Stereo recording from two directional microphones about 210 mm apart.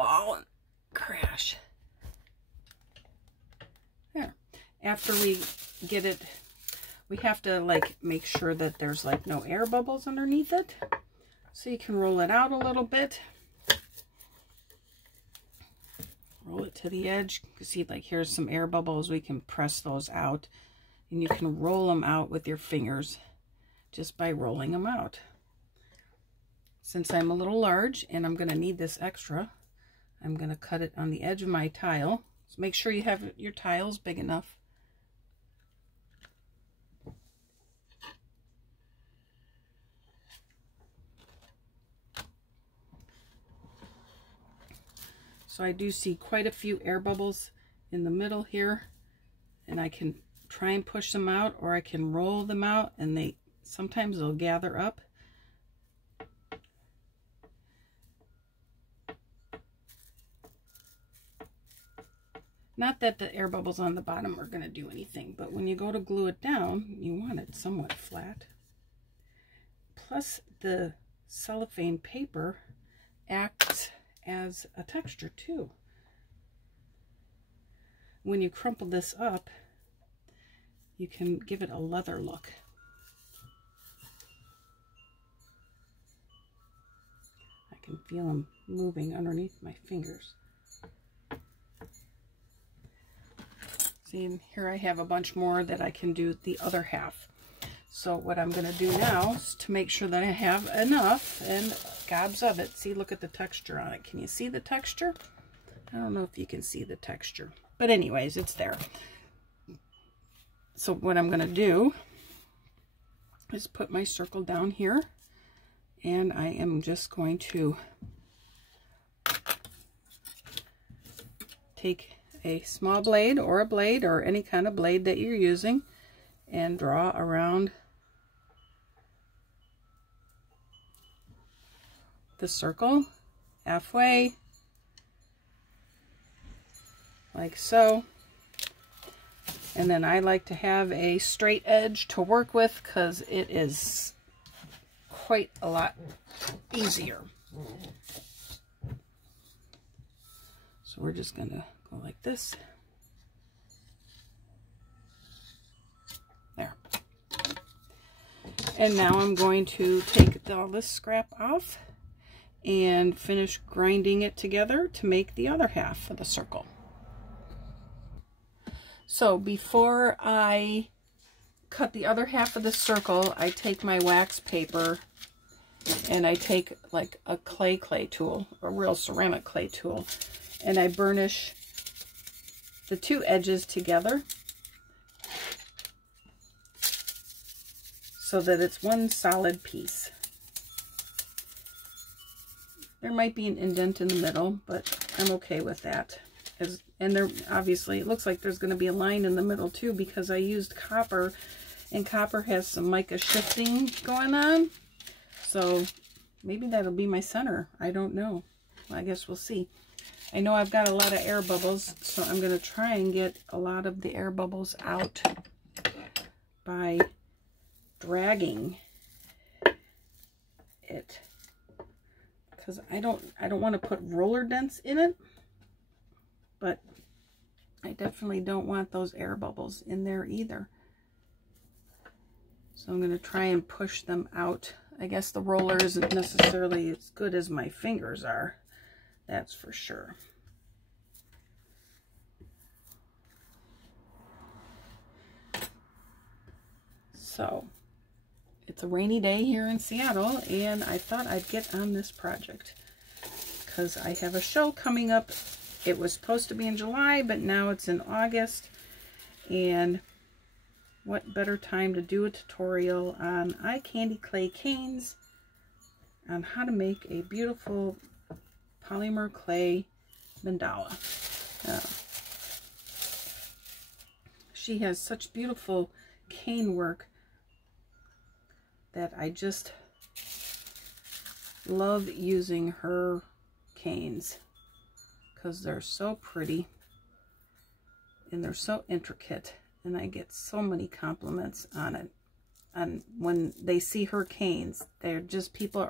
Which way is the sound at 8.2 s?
40° right (ahead or behind).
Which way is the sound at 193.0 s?
25° right (ahead or behind).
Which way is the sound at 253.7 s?
15° right (ahead or behind).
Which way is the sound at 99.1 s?
40° right (ahead or behind).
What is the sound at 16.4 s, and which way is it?
Speech, 35° right (ahead or behind).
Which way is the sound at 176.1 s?
25° right (ahead or behind).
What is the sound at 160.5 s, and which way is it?
Speech, 35° right (ahead or behind).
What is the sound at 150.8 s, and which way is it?
Speech, 35° right (ahead or behind).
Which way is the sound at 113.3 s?
35° right (ahead or behind).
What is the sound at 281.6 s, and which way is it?
Speech, 15° right (ahead or behind).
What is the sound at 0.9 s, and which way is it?
Whispering, 25° right (ahead or behind).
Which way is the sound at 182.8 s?
25° right (ahead or behind).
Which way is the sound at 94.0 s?
35° right (ahead or behind).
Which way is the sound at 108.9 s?
40° right (ahead or behind).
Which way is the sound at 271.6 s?
15° right (ahead or behind).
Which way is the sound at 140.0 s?
45° right (ahead or behind).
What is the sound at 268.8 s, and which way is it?
Speech, 20° right (ahead or behind).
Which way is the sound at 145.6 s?
20° right (ahead or behind).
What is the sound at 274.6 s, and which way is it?
Speech, 15° right (ahead or behind).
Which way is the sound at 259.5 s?
15° right (ahead or behind).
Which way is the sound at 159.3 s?
30° right (ahead or behind).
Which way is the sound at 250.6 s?
20° right (ahead or behind).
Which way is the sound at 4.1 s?
40° right (ahead or behind).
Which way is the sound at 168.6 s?
25° right (ahead or behind).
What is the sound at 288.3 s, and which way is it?
Speech, 15° right (ahead or behind).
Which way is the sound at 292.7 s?
15° right (ahead or behind).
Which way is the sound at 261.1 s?
10° right (ahead or behind).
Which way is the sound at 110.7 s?
30° right (ahead or behind).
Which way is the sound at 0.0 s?
25° right (ahead or behind).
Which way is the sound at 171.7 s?
20° right (ahead or behind).